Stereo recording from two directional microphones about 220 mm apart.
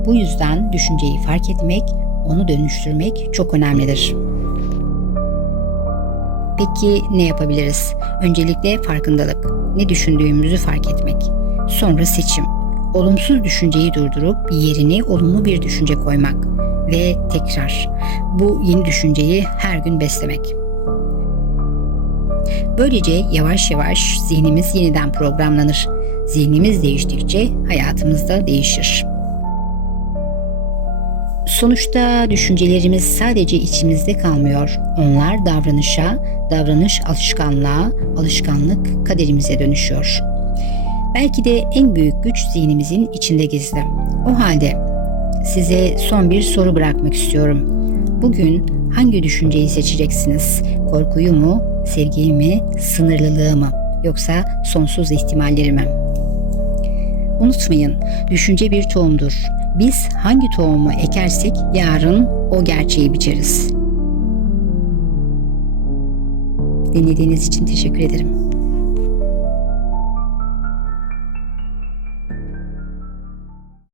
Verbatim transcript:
Bu yüzden düşünceyi fark etmek, onu dönüştürmek çok önemlidir. Peki ne yapabiliriz? Öncelikle farkındalık, ne düşündüğümüzü fark etmek. Sonra seçim, olumsuz düşünceyi durdurup yerine olumlu bir düşünce koymak ve tekrar bu yeni düşünceyi her gün beslemek. Böylece yavaş yavaş zihnimiz yeniden programlanır. Zihnimiz değiştikçe hayatımız da değişir. Sonuçta düşüncelerimiz sadece içimizde kalmıyor. Onlar davranışa, davranış alışkanlığa, alışkanlık kaderimize dönüşüyor. Belki de en büyük güç zihnimizin içinde gizli. O halde size son bir soru bırakmak istiyorum. Bugün hangi düşünceyi seçeceksiniz? Korkuyu mu, sevgiyi mi, sınırlılığı mı, yoksa sonsuz ihtimalleri mi? Unutmayın, düşünce bir tohumdur. Biz hangi tohumu ekersek yarın o gerçeği biçeriz. Dinlediğiniz için teşekkür ederim.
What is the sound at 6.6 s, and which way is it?
Speech, 45° right (ahead or behind).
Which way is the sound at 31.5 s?
35° right (ahead or behind).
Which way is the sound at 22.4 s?
45° right (ahead or behind).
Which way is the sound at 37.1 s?
35° right (ahead or behind).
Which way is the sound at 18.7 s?
45° right (ahead or behind).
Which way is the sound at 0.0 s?
30° right (ahead or behind).